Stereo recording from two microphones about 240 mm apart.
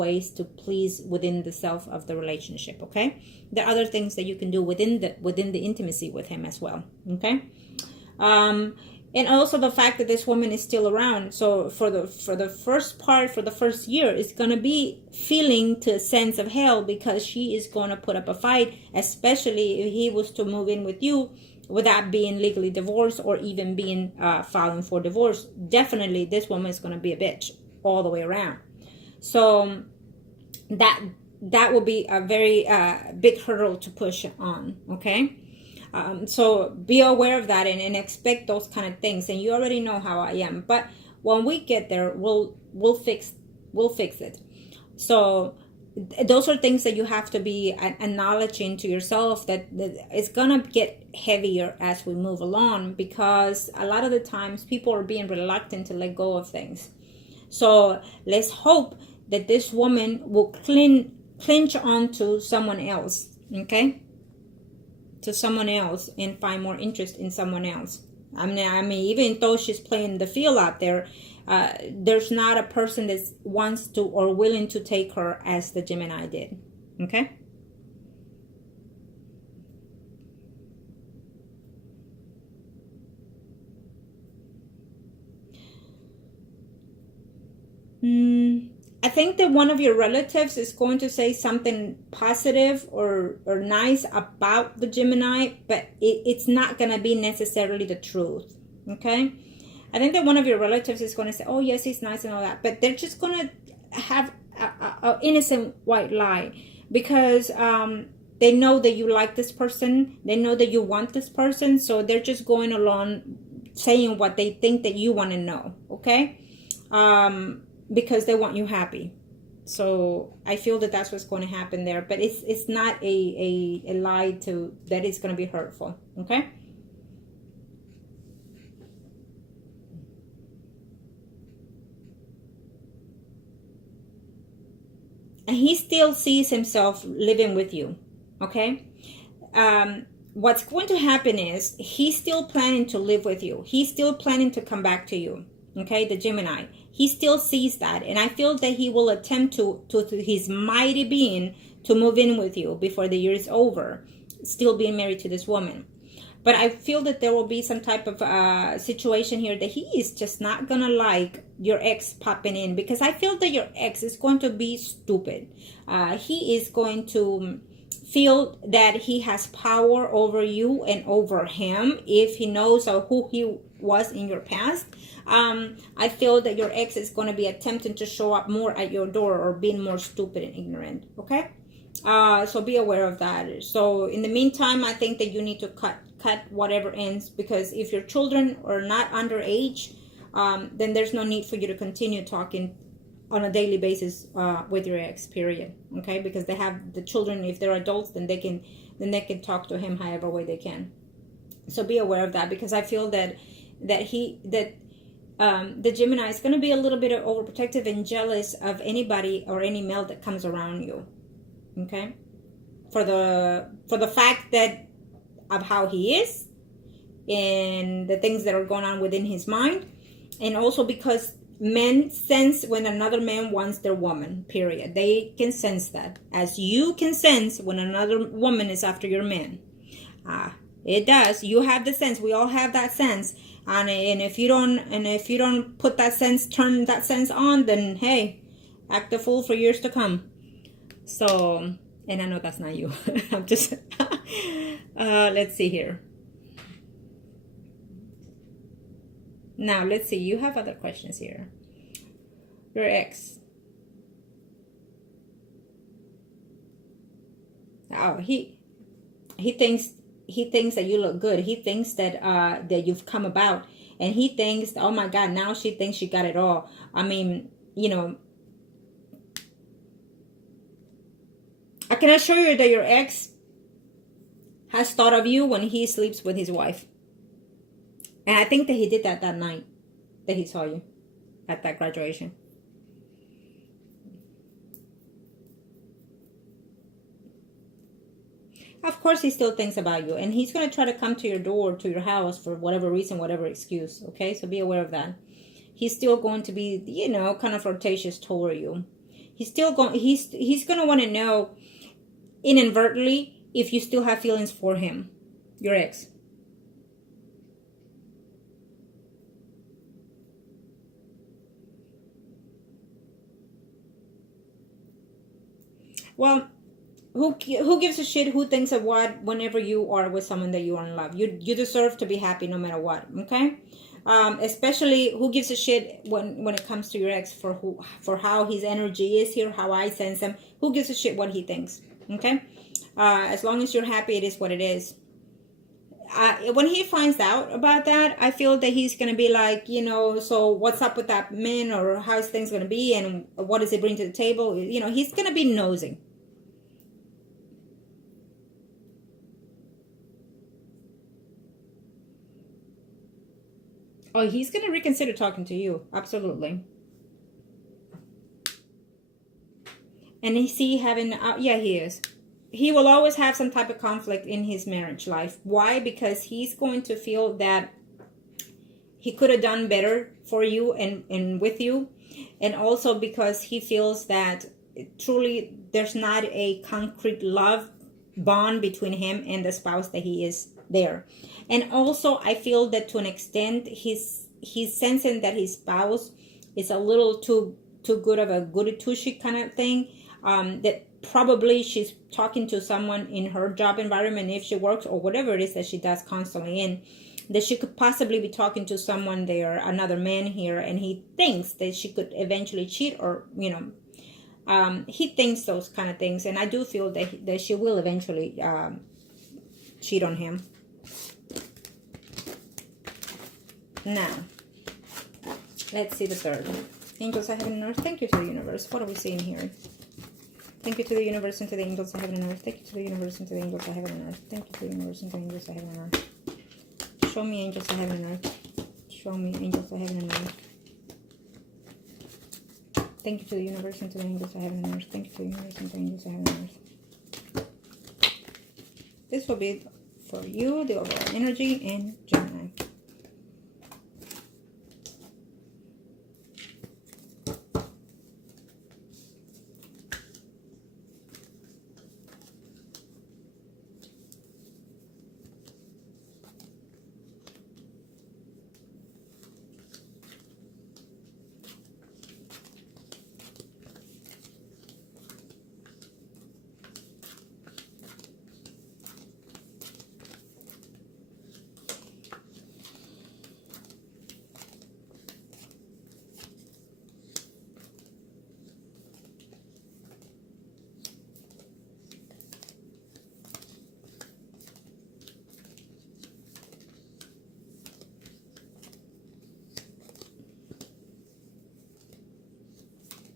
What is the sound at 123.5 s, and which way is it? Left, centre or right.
Speech, left.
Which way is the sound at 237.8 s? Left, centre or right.
Left.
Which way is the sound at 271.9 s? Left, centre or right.
Left.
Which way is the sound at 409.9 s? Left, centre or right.
Left.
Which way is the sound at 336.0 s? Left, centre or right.
Left.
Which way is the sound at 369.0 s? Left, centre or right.
Left.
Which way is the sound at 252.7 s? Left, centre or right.
Left.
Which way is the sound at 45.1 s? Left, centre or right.
Left.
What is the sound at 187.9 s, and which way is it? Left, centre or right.
Speech, left.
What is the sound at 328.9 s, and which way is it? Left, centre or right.
Speech, left.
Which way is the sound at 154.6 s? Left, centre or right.
Left.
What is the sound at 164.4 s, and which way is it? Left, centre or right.
A woman's voice, left.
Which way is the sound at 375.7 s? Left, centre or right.
Left.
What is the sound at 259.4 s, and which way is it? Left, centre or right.
Speech, left.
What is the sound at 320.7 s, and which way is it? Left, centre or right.
Speech, left.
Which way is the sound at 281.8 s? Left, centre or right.
Left.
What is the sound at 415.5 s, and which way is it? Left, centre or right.
Speech, left.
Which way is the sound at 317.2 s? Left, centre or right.
Left.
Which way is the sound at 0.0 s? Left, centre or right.
Left.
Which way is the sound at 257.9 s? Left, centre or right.
Left.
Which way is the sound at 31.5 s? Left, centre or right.
Left.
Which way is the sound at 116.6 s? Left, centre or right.
Left.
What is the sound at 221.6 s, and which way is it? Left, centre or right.
Speech, left.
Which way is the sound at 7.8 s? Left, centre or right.
Centre.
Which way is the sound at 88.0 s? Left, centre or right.
Left.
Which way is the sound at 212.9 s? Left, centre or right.
Left.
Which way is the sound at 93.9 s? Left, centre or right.
Left.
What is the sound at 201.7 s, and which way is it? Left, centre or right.
Speech, left.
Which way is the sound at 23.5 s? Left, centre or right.
Left.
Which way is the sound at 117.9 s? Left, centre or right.
Left.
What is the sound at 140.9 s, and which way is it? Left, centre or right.
A woman's voice, left.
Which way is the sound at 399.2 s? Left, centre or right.
Left.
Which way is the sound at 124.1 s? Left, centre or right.
Left.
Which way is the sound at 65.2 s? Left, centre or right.
Left.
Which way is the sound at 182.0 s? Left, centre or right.
Left.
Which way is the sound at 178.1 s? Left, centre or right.
Left.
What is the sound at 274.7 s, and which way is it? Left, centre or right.
Speech, left.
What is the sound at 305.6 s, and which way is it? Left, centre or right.
Speech, left.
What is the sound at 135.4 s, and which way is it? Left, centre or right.
A woman's voice, left.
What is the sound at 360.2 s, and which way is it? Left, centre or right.
Speech, left.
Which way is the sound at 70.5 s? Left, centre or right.
Left.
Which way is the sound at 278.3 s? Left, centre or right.
Left.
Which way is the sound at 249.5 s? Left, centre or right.
Left.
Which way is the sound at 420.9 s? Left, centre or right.
Left.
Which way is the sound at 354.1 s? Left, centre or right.
Left.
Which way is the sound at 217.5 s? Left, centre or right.
Left.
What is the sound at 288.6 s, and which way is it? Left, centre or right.
A woman's voice, left.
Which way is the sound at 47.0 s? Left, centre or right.
Left.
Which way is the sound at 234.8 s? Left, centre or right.
Left.